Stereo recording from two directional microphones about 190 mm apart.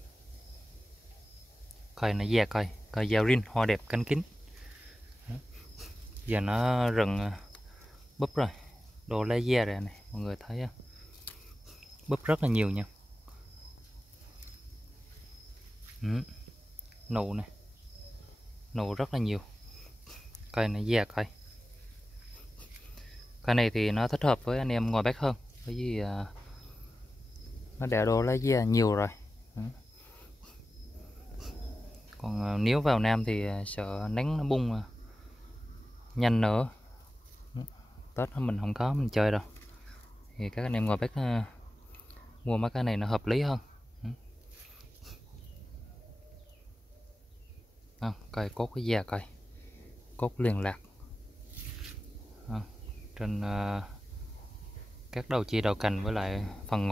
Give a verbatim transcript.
Coi nó dè coi, coi dao rin hoa đẹp cánh kín. Giờ nó rừng búp rồi, đồ lá dè rồi này, mọi người thấy không? Búp rất là nhiều nha. Ừ. Nụ này, nụ rất là nhiều. Coi nó dè coi. Cái này thì nó thích hợp với anh em ngồi bếp hơn, bởi vì uh, nó đẻ đồ lá dè nhiều rồi. Ừ. Còn uh, nếu vào Nam thì uh, sợ nắng nó bung uh, nhanh nữa. Ừ. Tết mình không có mình chơi đâu, thì các anh em ngồi bếp uh, mua mấy cái này nó hợp lý hơn. Ừ. À, coi cốt cái da coi, cốt liền lạc. À, trên uh, các đầu chia đầu cành với lại phần ngọn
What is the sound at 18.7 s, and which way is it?
Speech, centre (ahead or behind).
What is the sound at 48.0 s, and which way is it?
Speech, centre (ahead or behind).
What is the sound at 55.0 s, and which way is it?
Speech, centre (ahead or behind).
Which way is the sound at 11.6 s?
Centre (ahead or behind).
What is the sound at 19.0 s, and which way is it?
Speech, centre (ahead or behind).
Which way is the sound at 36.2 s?
Centre (ahead or behind).